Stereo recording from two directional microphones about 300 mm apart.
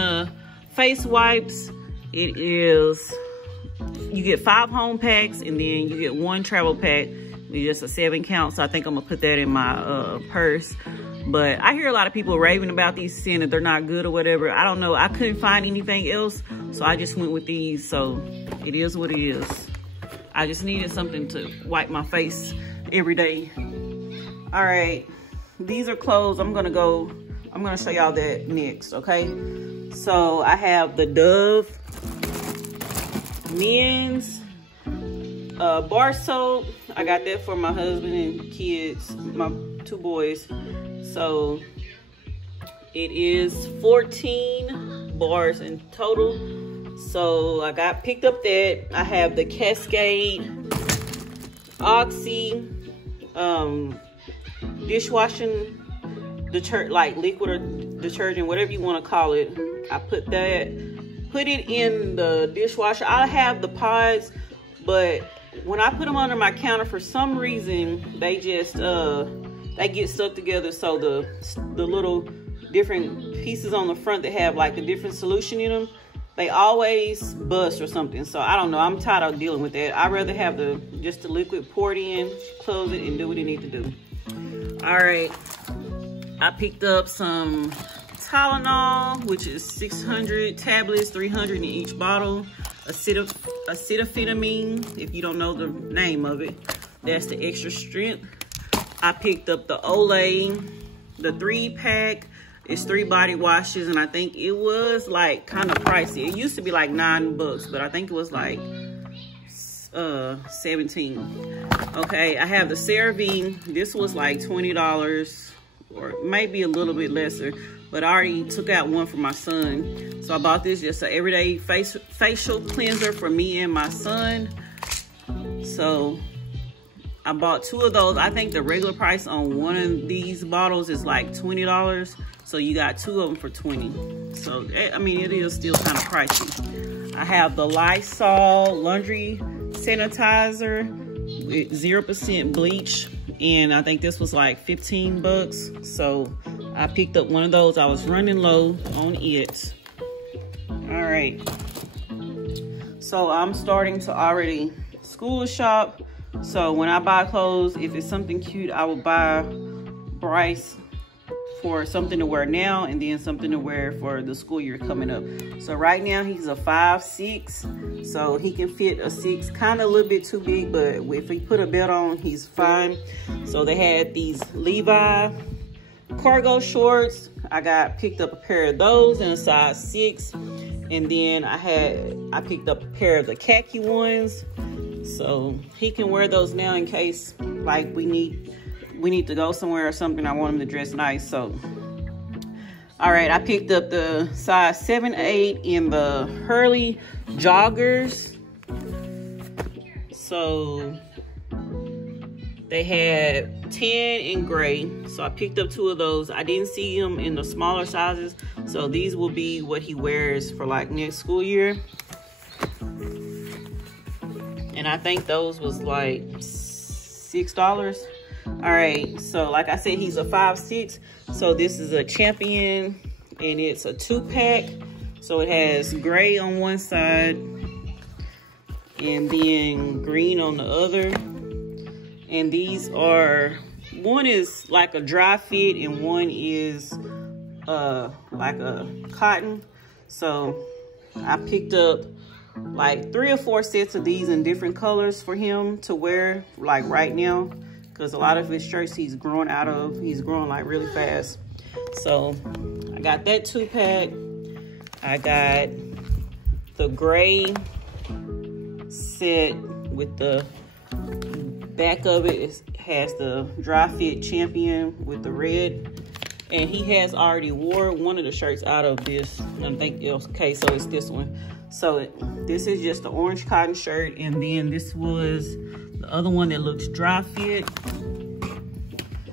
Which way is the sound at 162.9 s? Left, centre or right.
Centre.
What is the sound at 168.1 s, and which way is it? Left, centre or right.
Speech, centre.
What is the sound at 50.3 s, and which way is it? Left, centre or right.
Music, centre.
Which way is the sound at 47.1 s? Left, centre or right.
Centre.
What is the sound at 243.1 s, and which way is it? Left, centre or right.
Speech, centre.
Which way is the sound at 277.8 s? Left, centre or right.
Centre.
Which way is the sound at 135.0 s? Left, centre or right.
Centre.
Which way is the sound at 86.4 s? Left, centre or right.
Centre.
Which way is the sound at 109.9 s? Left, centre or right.
Centre.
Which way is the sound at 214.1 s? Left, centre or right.
Centre.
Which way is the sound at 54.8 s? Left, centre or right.
Centre.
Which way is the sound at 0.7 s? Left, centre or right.
Centre.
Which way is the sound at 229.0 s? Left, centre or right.
Centre.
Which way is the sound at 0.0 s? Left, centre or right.
Centre.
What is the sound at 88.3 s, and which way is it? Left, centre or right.
Speech, centre.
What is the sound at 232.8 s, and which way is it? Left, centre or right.
Music, centre.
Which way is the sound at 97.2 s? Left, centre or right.
Centre.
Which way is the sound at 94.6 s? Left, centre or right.
Right.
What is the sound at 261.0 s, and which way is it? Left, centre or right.
Speech, centre.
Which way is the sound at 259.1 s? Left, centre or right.
Centre.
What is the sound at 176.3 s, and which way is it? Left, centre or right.
Speech, centre.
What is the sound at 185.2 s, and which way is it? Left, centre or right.
Speech, right.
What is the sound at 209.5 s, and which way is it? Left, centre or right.
Speech, centre.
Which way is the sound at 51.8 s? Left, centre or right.
Centre.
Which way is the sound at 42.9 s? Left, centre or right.
Centre.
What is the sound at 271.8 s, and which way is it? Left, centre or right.
Speech, centre.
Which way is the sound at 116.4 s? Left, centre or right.
Centre.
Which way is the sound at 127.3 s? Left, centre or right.
Centre.